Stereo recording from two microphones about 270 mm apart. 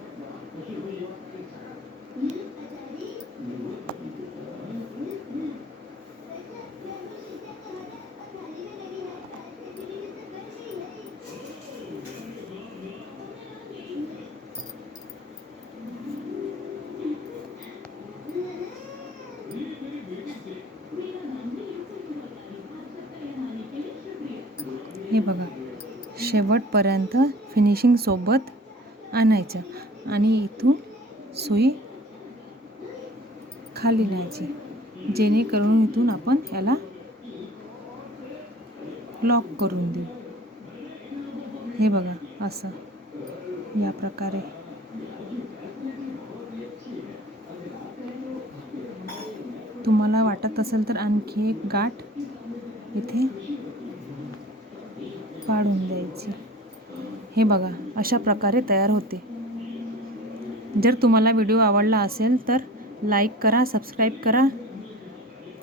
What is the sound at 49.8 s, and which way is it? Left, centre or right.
A woman's voice, right.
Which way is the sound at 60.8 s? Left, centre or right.
Right.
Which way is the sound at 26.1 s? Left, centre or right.
Right.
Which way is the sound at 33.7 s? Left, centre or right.
Right.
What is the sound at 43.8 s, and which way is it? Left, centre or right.
A woman's voice, right.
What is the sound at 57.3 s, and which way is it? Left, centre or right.
A woman's voice, right.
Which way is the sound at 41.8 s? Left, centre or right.
Right.